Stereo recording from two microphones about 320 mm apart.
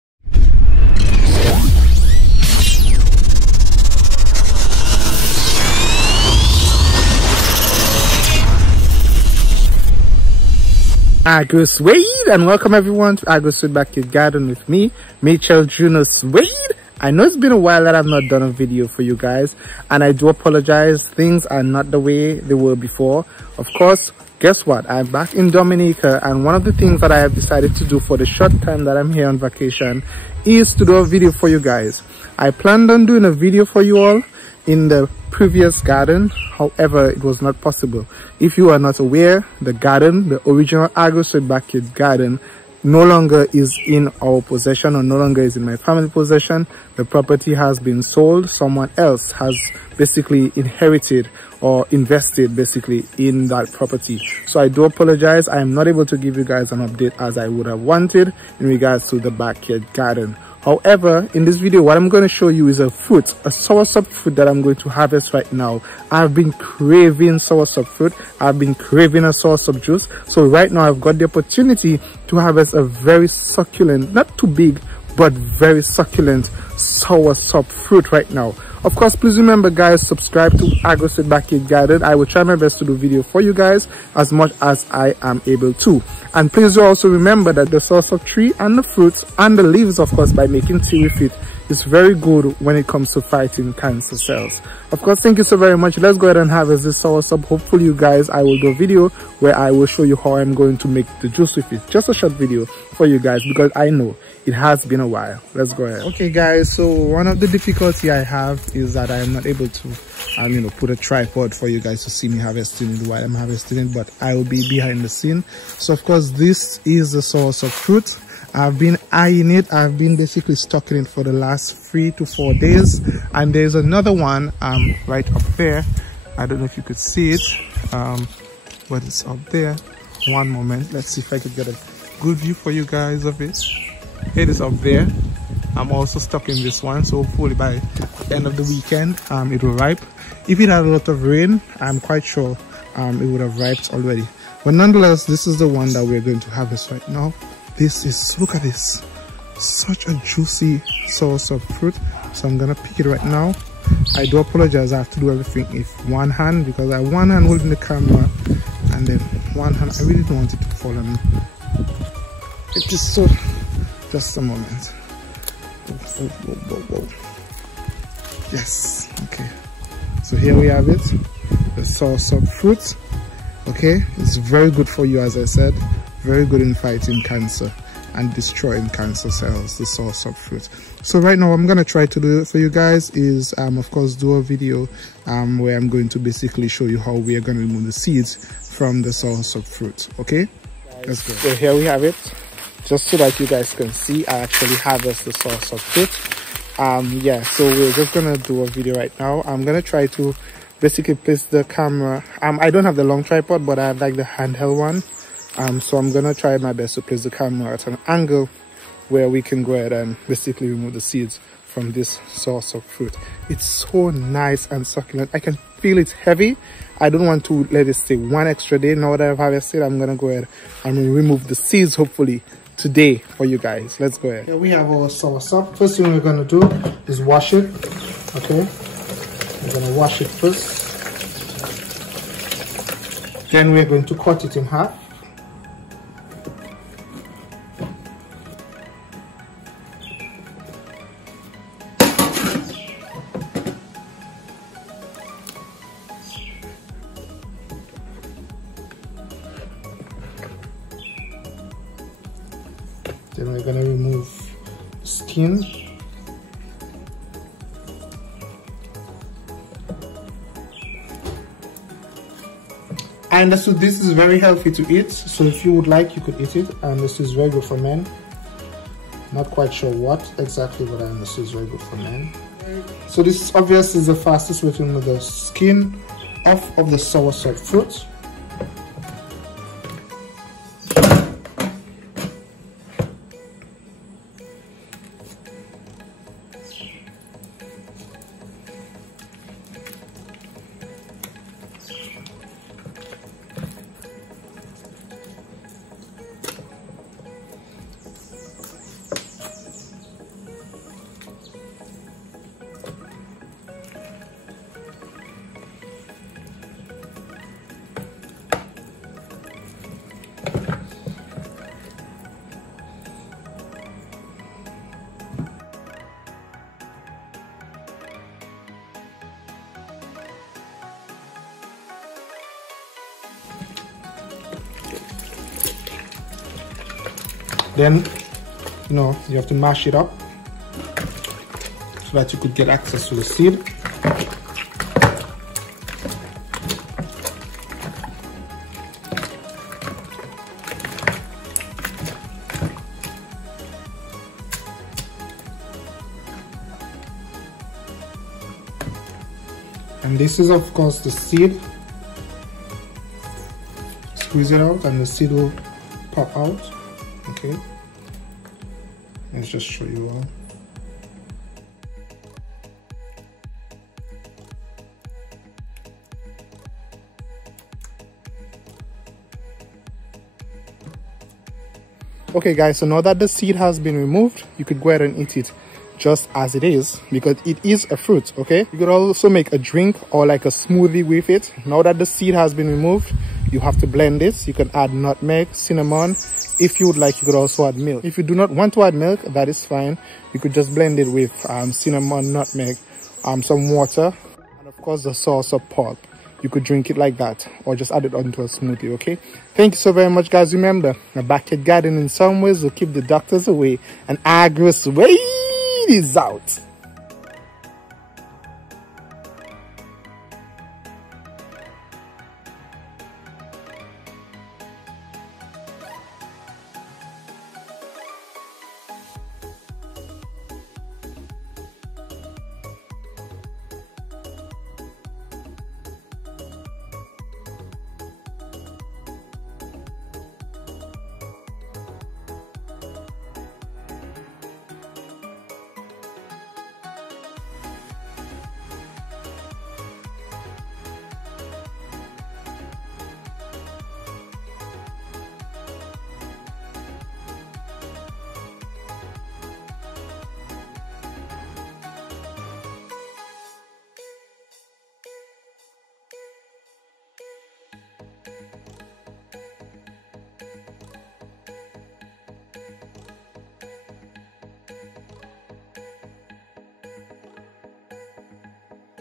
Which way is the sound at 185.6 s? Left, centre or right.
Centre.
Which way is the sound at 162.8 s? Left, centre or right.
Centre.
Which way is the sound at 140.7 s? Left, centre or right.
Centre.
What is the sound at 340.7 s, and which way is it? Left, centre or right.
Music, centre.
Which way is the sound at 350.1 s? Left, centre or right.
Centre.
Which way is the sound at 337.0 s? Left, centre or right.
Centre.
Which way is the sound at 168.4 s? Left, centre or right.
Centre.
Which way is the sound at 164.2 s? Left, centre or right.
Centre.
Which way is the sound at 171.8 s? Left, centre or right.
Centre.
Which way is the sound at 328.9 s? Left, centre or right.
Centre.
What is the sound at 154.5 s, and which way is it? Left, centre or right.
Speech, centre.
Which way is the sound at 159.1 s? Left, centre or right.
Centre.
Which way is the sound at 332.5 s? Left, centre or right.
Centre.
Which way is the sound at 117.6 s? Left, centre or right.
Centre.